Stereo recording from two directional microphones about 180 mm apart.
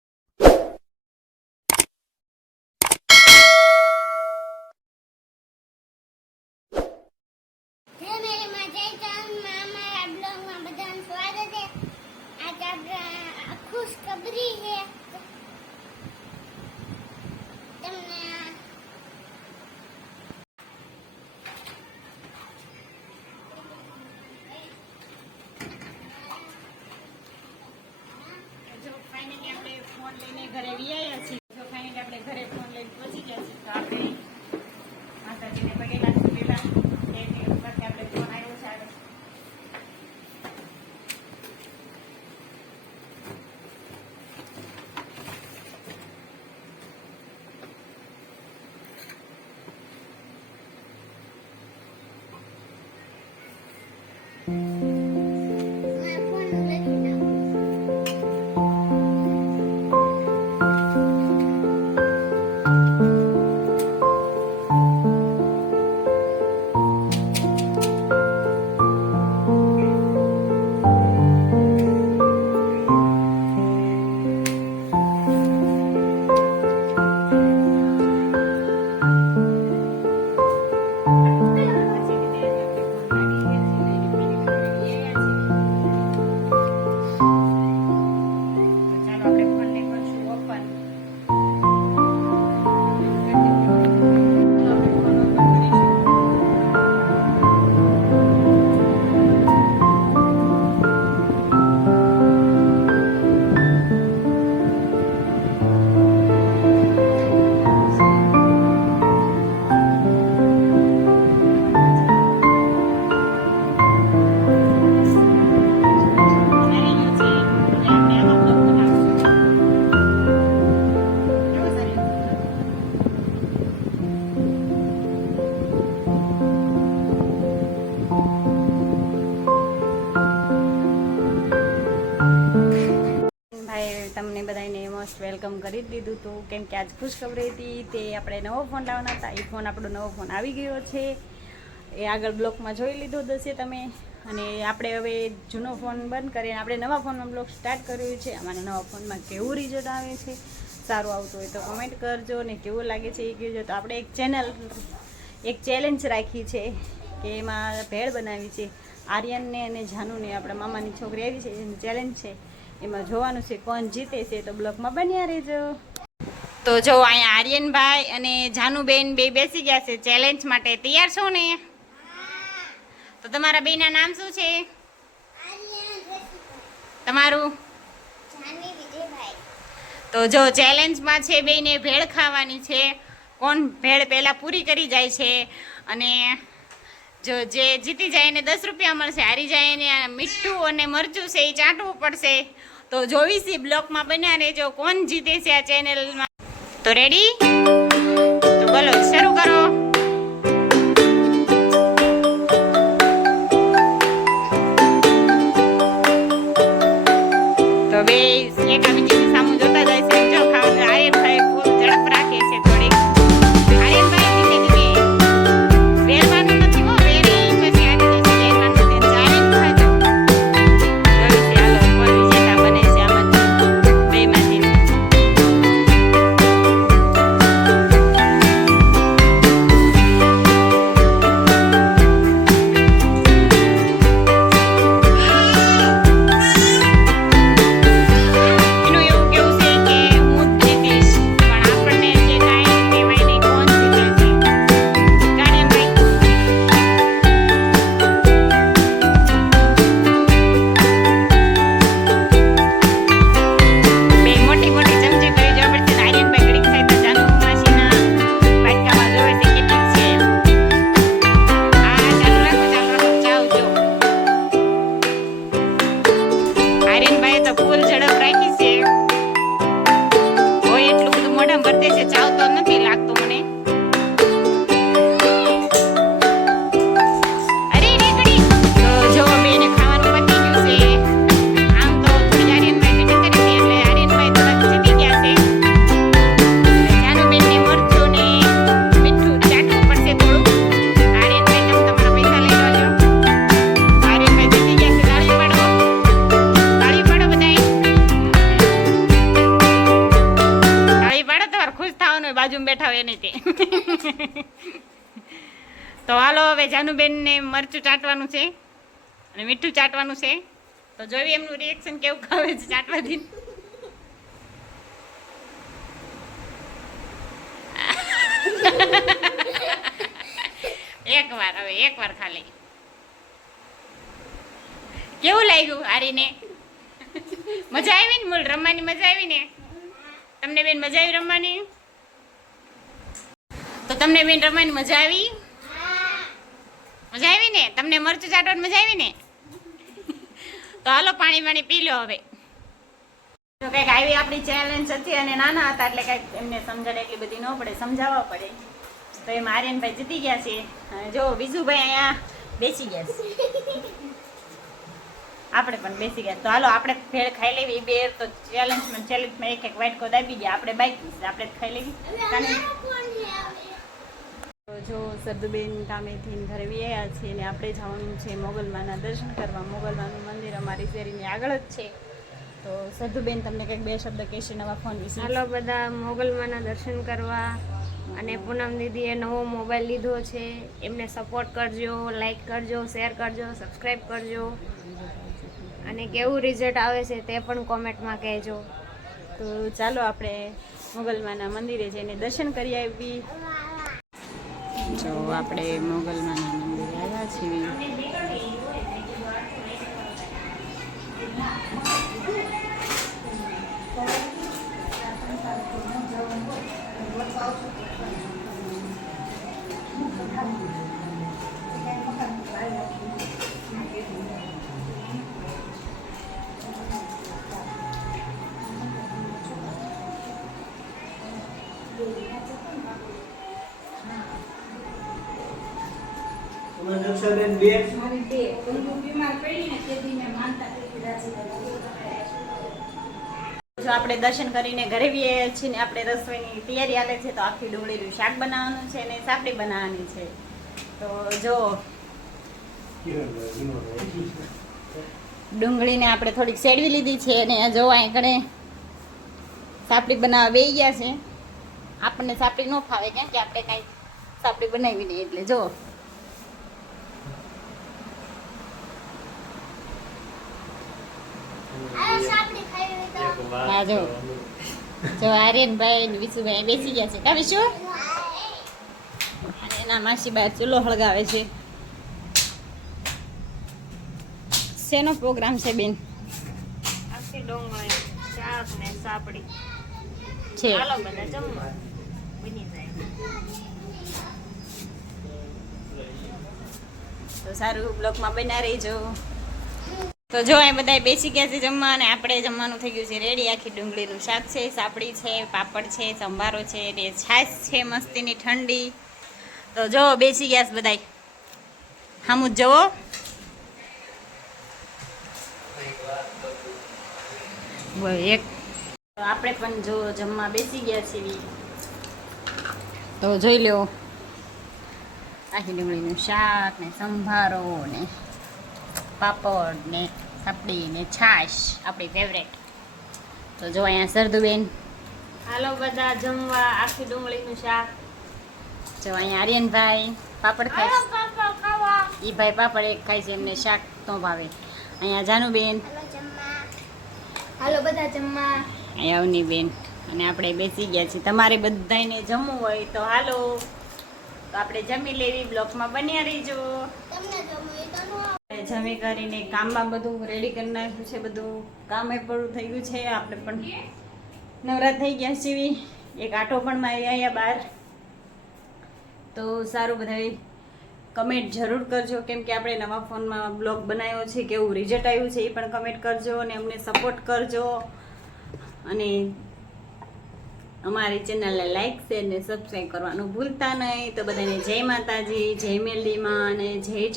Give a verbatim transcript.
खुशखबरी है તમને જો ફાઇનલી આપણે ફોન લઈને ઘરે વિયાયા છીએ જો ફાઇનલી આપણે ઘરે ફોન લઈને પહોંચી ગયા છીએ તો આપણે માતાજીને પગે લાગી લેલા એની ઉપરથી આપણે ફોન આવ્યો છે તમને બધાને મોસ્ટ વેલકમ કરી દીધું હતું કેમ કે આજ ખુશખબરી હતી તે આપણે નવો ફોન લાવવાના હતા એ ફોન આપણો નવો ફોન આવી ગયો છે એ આગળ બ્લોગમાં જોઈ લીધો હશે તમે અને આપણે હવે જૂનો ફોન બંધ કરીને આપણે નવા ફોનમાં બ્લોગ સ્ટાર્ટ કર્યું છે અમારા નવા ફોનમાં કેવું રિઝલ્ટ આવે છે સારું આવતું હોય તો કમેન્ટ કરજો ને કેવું લાગે છે એ કહેજો તો આપણે એક ચેનલ એક ચેલેન્જ રાખી છે કે એમાં ભેળ બનાવી છે આર્યનને અને જાનુને આપણા મામાની છોકરી આવી છે એની ચેલેન્જ છે એમાં જોવાનું છે કોણ જીતે છે તો બ્લોગમાં બન્યા રહેજો તો જો અહીંયા આર્યનભાઈ અને જાનુબેન બે બેસી ગયા છે ચેલેન્જ માટે તૈયાર છો ને તો તમારા બેના નામ શું છે? તમારું? તો જો ચેલેન્જમાં છે બેને ભેળ ખાવાની છે. કોણ ભેળ પહેલાં પૂરી કરી જાય છે, અને જો જે જીતી જાય એને દસ રૂપિયા મળશે, હારી જાય એને મીઠું અને મરચું છે એ ચાટવું પડશે. તો જોઈશી બ્લોકમાં બન્યા રહેજો કોણ જીતે છે આ ચેનલમાં. તો રેડી? તો બોલો શરૂ કરો. તો બે એકાબીજીની સામું જોતા જાય છે. જો ખાવાનું આર્યનભાઈ ફૂલ ઝડપ રાખે છે થોડીક. આર્યનભાઈ ધીમે ધીમે વેરવાનું નથી હો, વેરી પછી આવી જશે. વેરવાનું નથી, ચાલીને ખાજો. જોઈશે હાલો કોણ વિજેતા બને છે આમાંથી બેમાંથી. બાજુમાં બેઠા હોય નહીં તે તો હાલો હવે જાનુબેનને મરચું ચાટવાનું છે અને મીઠું ચાટવાનું છે, તો જોઈ એમનું રિએક્શન કેવું આવે છે ચાટવાથી. એક વાર હવે એક વાર ખાલી કેવું લાગ્યું હારીને? મજા આવી ને? મૂળ રમવાની મજા આવી ને? તમને બેન મજા આવી રમવાની? તો તમને બેન રમવાની મજા આવી? મજા આવી ને? તમને મરચું ચાટવાની મજા આવી ને? તો હાલો પાણી પાણી પી લો હવે. તો કંઈક આવી આપણી ચેલેન્જ હતી અને નાના હતા એટલે કંઈક એમને સમજણ એટલી બધી ન પડે, સમજાવવા પડે. તો એમાં આર્યનભાઈ જીતી ગયા છે. જો વિજુભાઈ અહીંયા બેસી ગયા છે, આપણે પણ બેસી ગયા. તો હાલો આપણે ભેળ ખાઈ લેવી બે. તો ચેલેન્જમાં ચેલેન્જમાં એક એક વાટકો દાબી ગયા, આપણે બાઈક આપણે ખાઈ લેવી. જો સરદુબેન કામેથી ઘરે આવ્યા છીએ અને આપણે જવાનું છે મોગલમાના દર્શન કરવા. મોગલમાનું મંદિર અમારી શેરીની આગળ જ છે. તો સરદુબેન તમને કંઈક બે શબ્દ કહેશે નવા ફોન વિશે. હાલો બધા મોગલમાના દર્શન કરવા. અને પૂનમ દીદીએ નવો મોબાઈલ લીધો છે, એમને સપોર્ટ કરજો, લાઈક કરજો, શેર કરજો, સબસ્ક્રાઈબ કરજો અને કેવું રિઝલ્ટ આવે છે તે પણ કોમેન્ટમાં કહેજો. તો ચાલો આપણે મોગલમાના મંદિરે જઈને દર્શન કરી આવી. જો આપણે મોગલમાના મંદિરે આવ્યા છીએ. જો આપણે દર્શન કરીને ઘરે આવીએ છીએ ને આપણે રસોઈની તૈયારી હાલે છે. તો આખી ડુંગળીનું શાક બનાવવાનું છે ને સાપડી બનાવવાની છે. તો જો ડુંગળીને આપણે થોડીક સેડવી લીધી છે અને જો આગળ સાપડી બનાવવા બેસી ગયા છે. આપણને સાપડી ન ફાવે કેમ કે આપણે કાંઈ સાપડી બનાવી નહીં એટલે જો હા જો જો આર્યનભાઈ ને વિશુભાઈ બેસી ગયા છે. કા વિશુ? અને એના માસી બહાર ચૂલો હળગાવે છે. શેનો પ્રોગ્રામ છે બેન? આખી ડુંગળી શાક ને સાપડી છે. ચાલો બધા જમવા બની જાય. તો સારું બ્લોગમાં બના રહીજો. તો જો એ બધા બેસી ગયા છે જમવા અને આપણે જમવાનું થઈ ગયું છે રેડી. આખી ડુંગળીનું શાક છે, સાપડી છે, પાપડ છે, સંભારો છે ને છાશ છે મસ્તીની ઠંડી. તો જો બેસી ગયા છે બધા. હામું જ જવો. એક આપણે પણ જો જમવા બેસી ગયા છીએ. તો જોઈ લો આખી ડુંગળીનું શાક ને સંભારો ને પાપડ ને સાપડી ને છાશ આપણી ફેવરેટ. તો જો અહીંયા સરદુબેન. હાલો બધા જમવા. આખી ડુંગળીનું શાક. જો અહીંયા આર્યનભાઈ પાપડ ખાય. ઈ ભાઈ પાપડ એક ખાય છે, એમને શાક તો ભાવે. અહીંયા જાનુબેન. હાલો બધા જમવા. અહીંયા અવની બેન અને આપણે બેસી ગયા છીએ. તમારે બધાને જમવું હોય તો હાલો, તો આપણે જમી લેવી. બ્લોકમાં બન્યા રહીજો. જમી કરીને કામમાં બધું રેડી કરી નાખ્યું છે. બધું કામ એ પૂરું થઈ ગયું છે. આપણે પણ નવરા થઈ ગયા છીએ. એક આટો પણ મારી અહીંયા બહાર. તો સારું બધા કમેન્ટ જરૂર કરજો કેમ કે આપણે નવા ફોનમાં બ્લોગ બનાવ્યો છે, કેવું રિઝલ્ટ આવ્યું છે એ પણ કમેન્ટ કરજો અને અમને સપોર્ટ કરજો અને અમારી ચેનલને લાઈક શેર ને સબસ્ક્રાઈબ કરવાનું ભૂલતા નહીં. તો બધાને જય માતાજી, જય મેલડીમાં અને જય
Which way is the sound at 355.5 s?
10° right (ahead or behind).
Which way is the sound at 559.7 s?
Centre (ahead or behind).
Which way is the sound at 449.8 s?
25° right (ahead or behind).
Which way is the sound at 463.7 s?
30° right (ahead or behind).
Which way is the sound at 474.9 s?
35° right (ahead or behind).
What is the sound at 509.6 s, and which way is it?
A man's voice, centre (ahead or behind).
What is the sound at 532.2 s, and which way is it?
A woman's voice, 20° right (ahead or behind).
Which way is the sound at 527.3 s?
Centre (ahead or behind).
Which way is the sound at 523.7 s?
20° right (ahead or behind).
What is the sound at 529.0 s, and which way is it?
A woman's voice, 20° right (ahead or behind).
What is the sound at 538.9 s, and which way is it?
A woman's voice, 30° right (ahead or behind).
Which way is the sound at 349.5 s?
5° left (ahead or behind).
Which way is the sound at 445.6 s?
20° right (ahead or behind).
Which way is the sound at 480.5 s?
20° right (ahead or behind).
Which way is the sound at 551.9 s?
10° left (ahead or behind).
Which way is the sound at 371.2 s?
Centre (ahead or behind).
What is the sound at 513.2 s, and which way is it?
A woman's voice, 30° right (ahead or behind).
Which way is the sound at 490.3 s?
5° right (ahead or behind).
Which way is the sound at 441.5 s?
20° right (ahead or behind).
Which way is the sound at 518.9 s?
15° right (ahead or behind).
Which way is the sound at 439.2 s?
5° left (ahead or behind).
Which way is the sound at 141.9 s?
Centre (ahead or behind).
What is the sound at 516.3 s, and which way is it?
Speech, 15° right (ahead or behind).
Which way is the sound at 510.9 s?
5° left (ahead or behind).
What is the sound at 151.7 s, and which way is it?
A woman's voice, 5° left (ahead or behind).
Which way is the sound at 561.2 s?
Centre (ahead or behind).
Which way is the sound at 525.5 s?
5° right (ahead or behind).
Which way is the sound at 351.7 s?
10° right (ahead or behind).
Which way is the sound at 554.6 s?
10° right (ahead or behind).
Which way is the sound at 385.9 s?
5° right (ahead or behind).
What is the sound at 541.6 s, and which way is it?
Speech, 40° right (ahead or behind).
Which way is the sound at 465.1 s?
30° right (ahead or behind).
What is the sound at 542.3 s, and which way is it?
A woman's voice, 10° right (ahead or behind).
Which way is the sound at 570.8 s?
5° left (ahead or behind).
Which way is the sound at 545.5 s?
5° left (ahead or behind).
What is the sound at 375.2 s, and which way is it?
Speech, 10° right (ahead or behind).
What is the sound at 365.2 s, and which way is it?
Speech, 15° left (ahead or behind).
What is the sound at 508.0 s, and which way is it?
A man's voice, centre (ahead or behind).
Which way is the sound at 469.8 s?
25° right (ahead or behind).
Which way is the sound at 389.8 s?
10° left (ahead or behind).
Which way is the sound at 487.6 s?
Centre (ahead or behind).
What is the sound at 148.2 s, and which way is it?
Speech, centre (ahead or behind).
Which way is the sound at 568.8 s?
5° left (ahead or behind).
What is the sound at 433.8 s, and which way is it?
A woman's voice, centre (ahead or behind).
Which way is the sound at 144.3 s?
5° left (ahead or behind).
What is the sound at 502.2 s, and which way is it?
A woman's voice, centre (ahead or behind).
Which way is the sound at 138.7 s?
5° left (ahead or behind).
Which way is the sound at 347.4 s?
10° left (ahead or behind).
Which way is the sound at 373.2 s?
20° left (ahead or behind).